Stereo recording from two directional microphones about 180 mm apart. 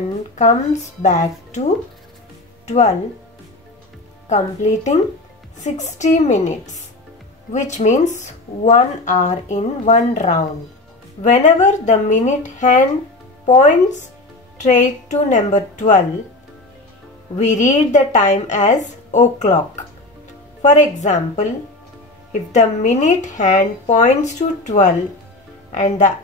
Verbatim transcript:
comes back to twelve, completing sixty minutes, which means one hour in one round. Whenever the minute hand points straight to number twelve, we read the time as o'clock. For example, if the minute hand points to twelve and the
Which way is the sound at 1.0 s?
40° left (ahead or behind).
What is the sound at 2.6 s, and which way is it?
Speech, 40° left (ahead or behind).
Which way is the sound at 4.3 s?
40° left (ahead or behind).